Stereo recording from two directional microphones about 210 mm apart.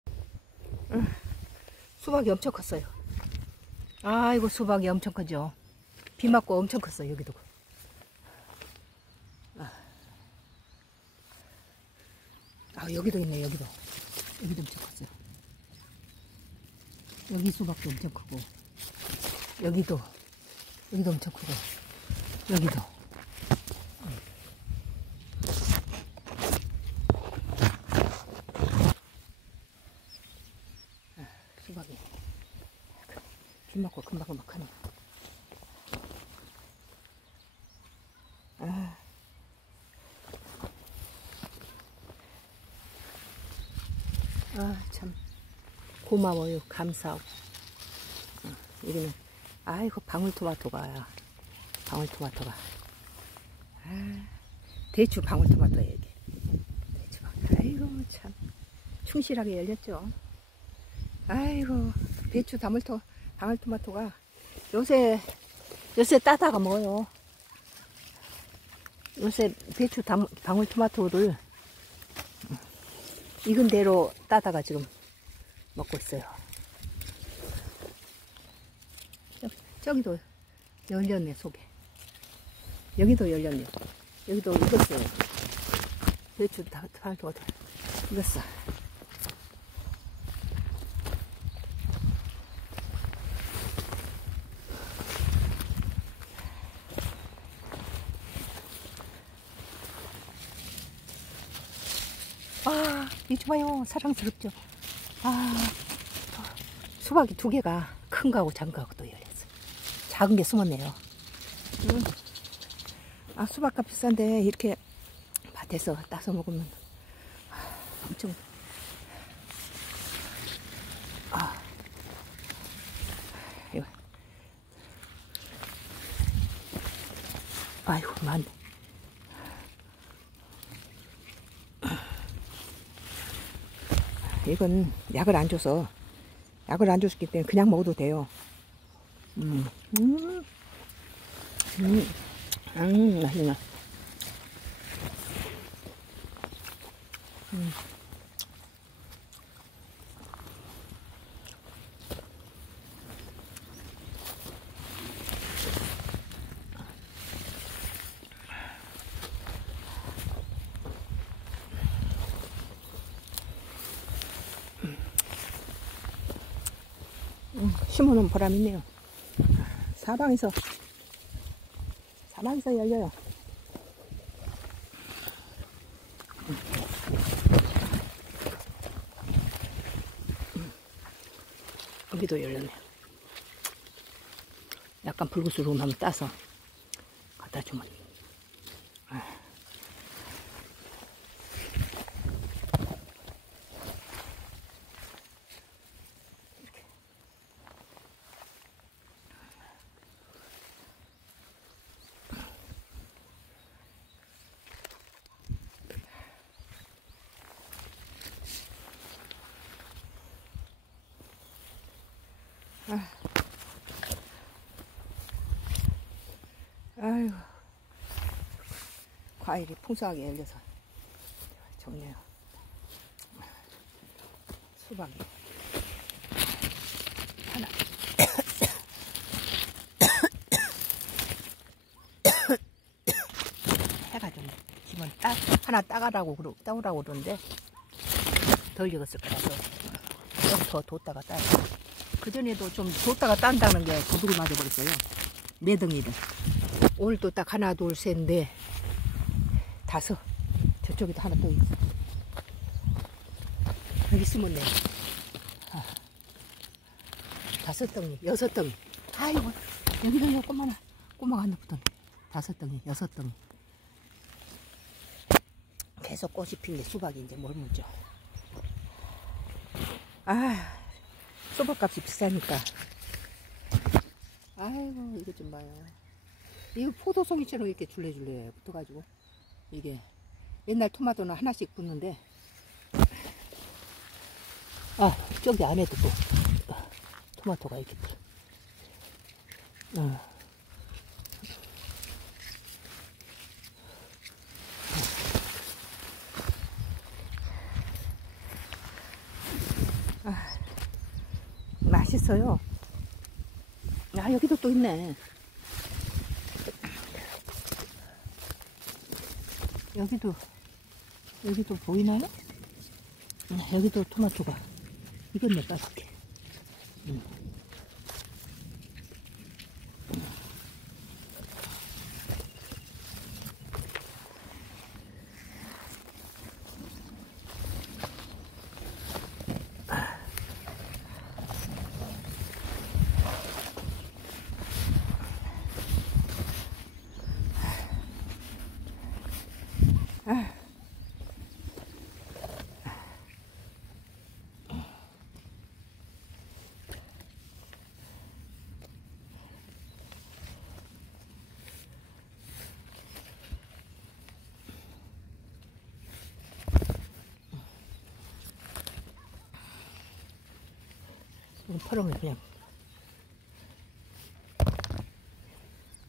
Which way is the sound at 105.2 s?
15° left (ahead or behind).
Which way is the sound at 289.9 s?
25° left (ahead or behind).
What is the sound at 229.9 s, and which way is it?
Cough, 15° left (ahead or behind).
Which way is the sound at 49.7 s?
15° right (ahead or behind).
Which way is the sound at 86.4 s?
10° left (ahead or behind).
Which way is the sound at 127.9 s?
10° left (ahead or behind).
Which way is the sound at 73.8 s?
10° right (ahead or behind).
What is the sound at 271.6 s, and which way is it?
Speech, 20° left (ahead or behind).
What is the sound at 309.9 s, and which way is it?
Speech, 15° left (ahead or behind).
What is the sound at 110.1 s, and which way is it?
Speech, 10° left (ahead or behind).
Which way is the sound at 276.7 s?
35° left (ahead or behind).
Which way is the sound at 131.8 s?
Centre (ahead or behind).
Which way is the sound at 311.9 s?
30° left (ahead or behind).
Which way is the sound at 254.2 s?
30° left (ahead or behind).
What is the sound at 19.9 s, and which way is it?
Speech, 15° left (ahead or behind).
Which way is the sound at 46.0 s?
20° right (ahead or behind).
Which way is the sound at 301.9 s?
10° left (ahead or behind).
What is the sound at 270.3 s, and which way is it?
Speech, 5° left (ahead or behind).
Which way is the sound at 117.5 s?
5° left (ahead or behind).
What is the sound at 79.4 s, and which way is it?
Speech, 5° left (ahead or behind).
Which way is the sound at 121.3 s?
20° right (ahead or behind).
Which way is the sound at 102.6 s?
5° left (ahead or behind).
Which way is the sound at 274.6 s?
25° left (ahead or behind).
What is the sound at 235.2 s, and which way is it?
Speech, 15° left (ahead or behind).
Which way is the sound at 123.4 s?
5° right (ahead or behind).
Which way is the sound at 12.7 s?
Centre (ahead or behind).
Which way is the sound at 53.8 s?
5° right (ahead or behind).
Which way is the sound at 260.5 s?
25° left (ahead or behind).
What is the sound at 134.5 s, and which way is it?
Speech, 10° right (ahead or behind).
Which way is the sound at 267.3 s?
20° left (ahead or behind).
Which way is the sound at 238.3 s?
5° left (ahead or behind).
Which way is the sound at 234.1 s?
15° left (ahead or behind).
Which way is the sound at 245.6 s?
15° left (ahead or behind).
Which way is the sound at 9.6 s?
10° left (ahead or behind).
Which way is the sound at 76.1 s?
5° right (ahead or behind).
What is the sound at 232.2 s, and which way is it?
Cough, 15° left (ahead or behind).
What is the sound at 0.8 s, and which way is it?
Speech, 5° left (ahead or behind).